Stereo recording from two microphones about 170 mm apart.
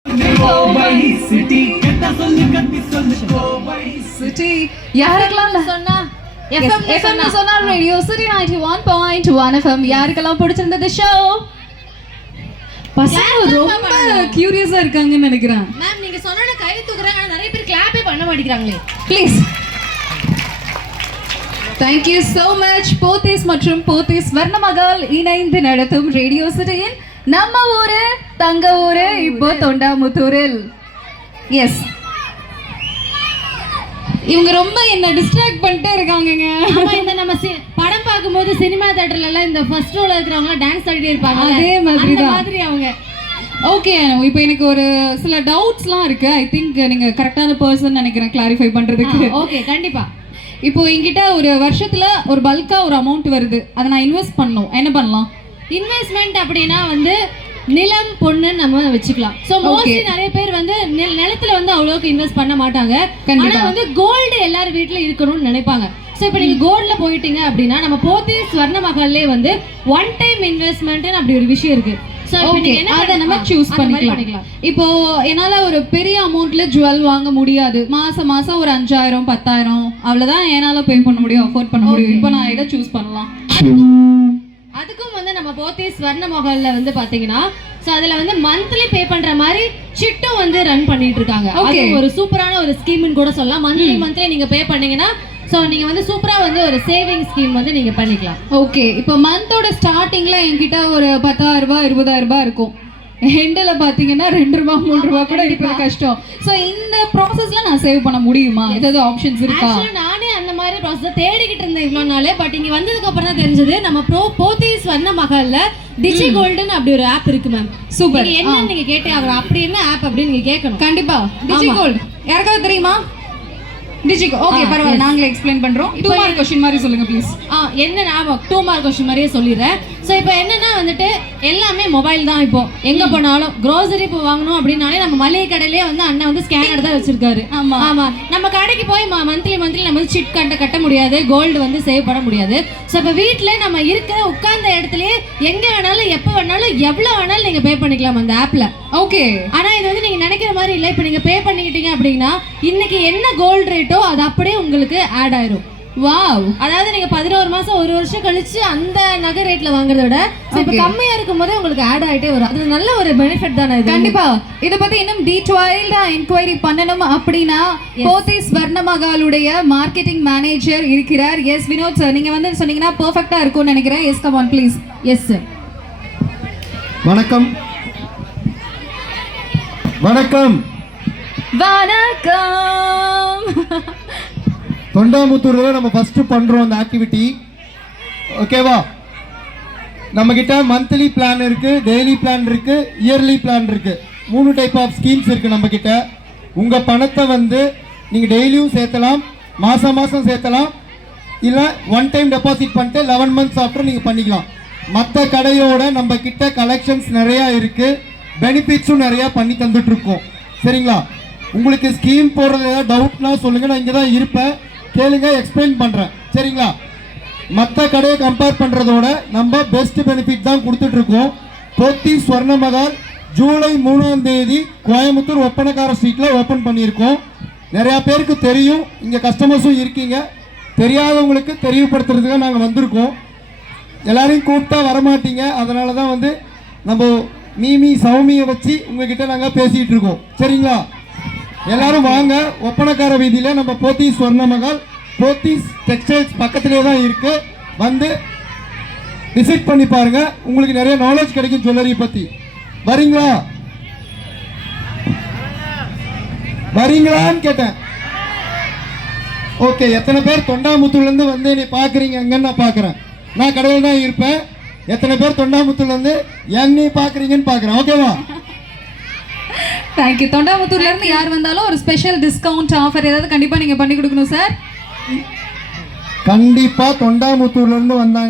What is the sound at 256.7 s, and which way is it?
Speech, 15° right (ahead or behind).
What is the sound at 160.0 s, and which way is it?
A woman's voice, 15° right (ahead or behind).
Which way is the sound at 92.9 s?
40° right (ahead or behind).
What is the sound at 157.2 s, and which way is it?
Speech, 35° right (ahead or behind).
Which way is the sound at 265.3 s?
10° right (ahead or behind).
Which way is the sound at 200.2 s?
10° right (ahead or behind).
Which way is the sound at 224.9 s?
15° right (ahead or behind).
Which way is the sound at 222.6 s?
15° right (ahead or behind).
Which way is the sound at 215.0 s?
35° right (ahead or behind).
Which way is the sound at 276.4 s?
Centre (ahead or behind).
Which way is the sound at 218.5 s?
35° right (ahead or behind).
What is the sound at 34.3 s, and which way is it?
A woman's voice, 35° right (ahead or behind).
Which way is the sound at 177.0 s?
20° right (ahead or behind).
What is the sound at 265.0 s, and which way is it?
Speech, 35° right (ahead or behind).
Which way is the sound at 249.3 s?
10° right (ahead or behind).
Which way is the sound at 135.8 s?
35° right (ahead or behind).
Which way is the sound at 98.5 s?
35° right (ahead or behind).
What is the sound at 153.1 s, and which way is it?
A woman's voice, 10° right (ahead or behind).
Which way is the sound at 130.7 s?
10° right (ahead or behind).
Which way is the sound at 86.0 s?
35° right (ahead or behind).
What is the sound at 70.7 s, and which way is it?
A man's voice, 35° right (ahead or behind).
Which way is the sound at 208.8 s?
15° right (ahead or behind).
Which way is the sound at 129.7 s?
10° right (ahead or behind).